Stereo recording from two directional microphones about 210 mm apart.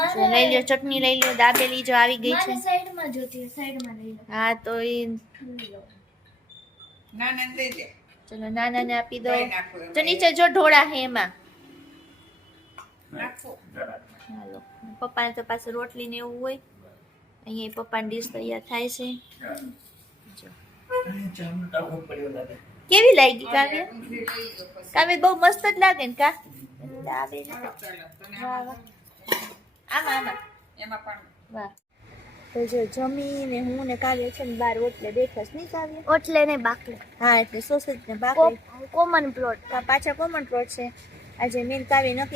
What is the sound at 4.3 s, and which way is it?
A woman's voice, centre (ahead or behind).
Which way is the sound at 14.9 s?
10° left (ahead or behind).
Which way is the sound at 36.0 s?
5° right (ahead or behind).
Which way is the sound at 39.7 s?
15° left (ahead or behind).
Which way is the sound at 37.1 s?
15° left (ahead or behind).